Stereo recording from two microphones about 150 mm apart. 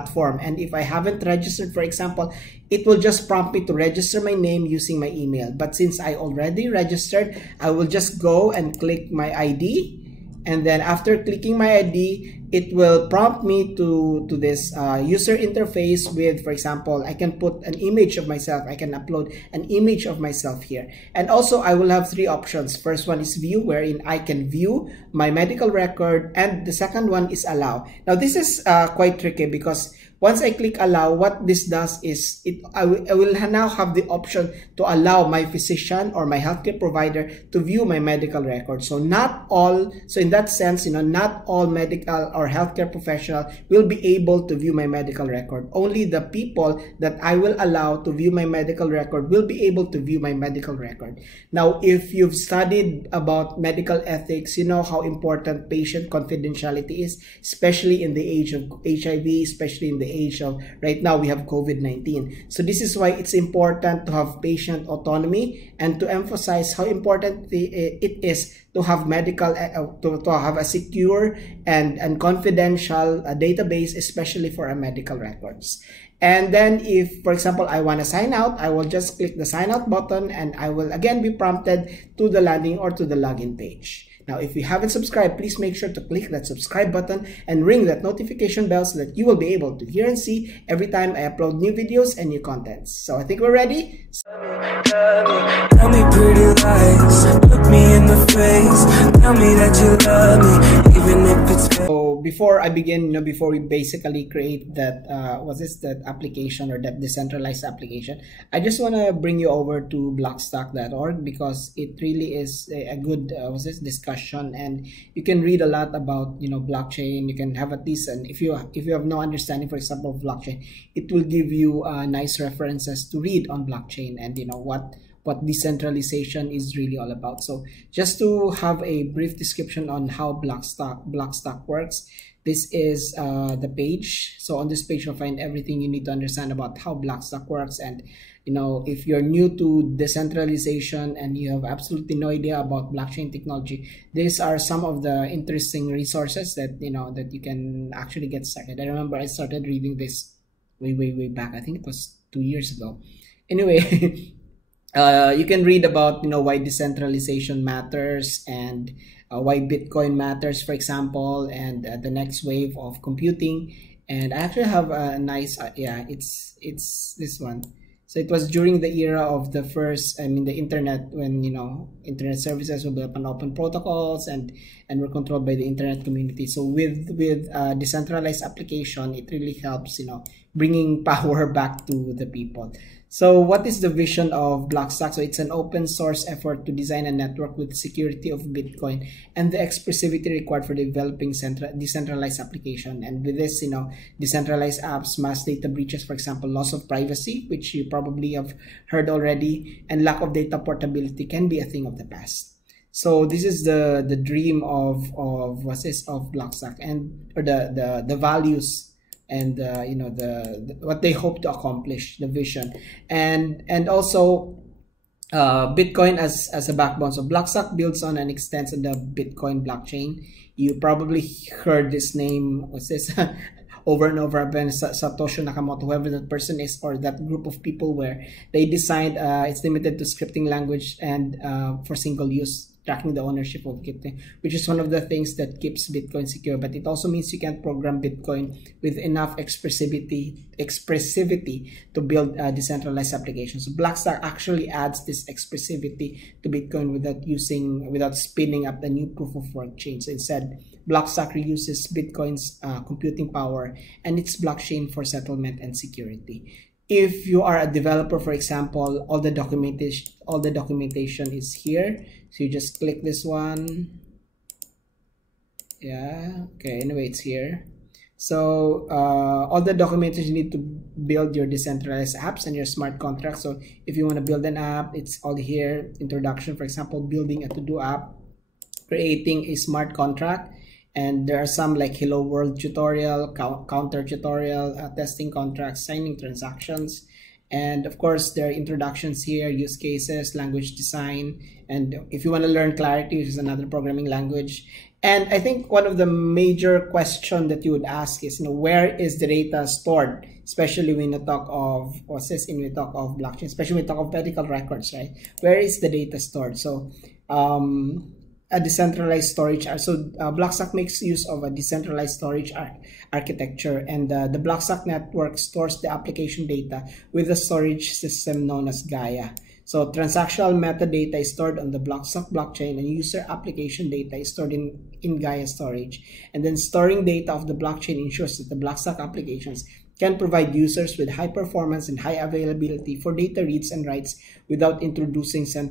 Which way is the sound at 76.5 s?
10° right (ahead or behind).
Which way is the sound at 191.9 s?
20° right (ahead or behind).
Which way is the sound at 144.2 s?
15° right (ahead or behind).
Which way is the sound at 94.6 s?
Centre (ahead or behind).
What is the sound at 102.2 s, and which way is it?
Speech, 15° right (ahead or behind).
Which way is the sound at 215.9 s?
15° right (ahead or behind).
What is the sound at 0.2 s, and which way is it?
Speech, 10° right (ahead or behind).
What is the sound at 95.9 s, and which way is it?
Music, centre (ahead or behind).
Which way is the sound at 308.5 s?
20° right (ahead or behind).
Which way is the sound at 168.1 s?
15° right (ahead or behind).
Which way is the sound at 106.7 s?
20° right (ahead or behind).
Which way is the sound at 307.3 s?
15° right (ahead or behind).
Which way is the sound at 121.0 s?
15° right (ahead or behind).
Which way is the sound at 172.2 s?
15° right (ahead or behind).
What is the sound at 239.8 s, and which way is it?
Speech, 15° right (ahead or behind).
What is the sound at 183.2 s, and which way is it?
Speech, 15° right (ahead or behind).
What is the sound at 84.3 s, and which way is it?
Speech, 10° right (ahead or behind).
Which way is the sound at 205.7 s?
15° right (ahead or behind).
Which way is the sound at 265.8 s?
15° right (ahead or behind).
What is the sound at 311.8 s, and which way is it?
Speech, 15° right (ahead or behind).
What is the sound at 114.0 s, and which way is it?
Speech, 15° right (ahead or behind).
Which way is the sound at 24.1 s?
15° right (ahead or behind).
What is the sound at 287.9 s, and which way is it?
Speech, 20° right (ahead or behind).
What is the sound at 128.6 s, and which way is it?
Speech, 15° right (ahead or behind).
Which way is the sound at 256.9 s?
15° right (ahead or behind).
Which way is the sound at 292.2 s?
15° right (ahead or behind).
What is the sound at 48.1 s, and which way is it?
Speech, 10° right (ahead or behind).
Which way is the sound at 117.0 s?
15° right (ahead or behind).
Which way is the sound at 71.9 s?
10° right (ahead or behind).